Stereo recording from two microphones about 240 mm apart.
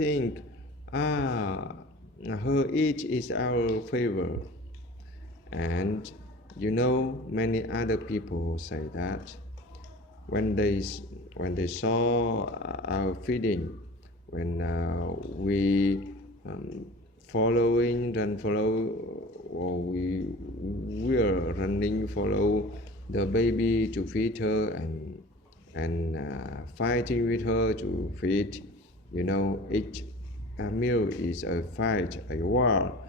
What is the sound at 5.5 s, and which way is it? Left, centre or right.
Speech, left.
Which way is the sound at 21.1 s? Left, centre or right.
Left.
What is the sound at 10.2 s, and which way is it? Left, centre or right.
Speech, left.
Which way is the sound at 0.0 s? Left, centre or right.
Left.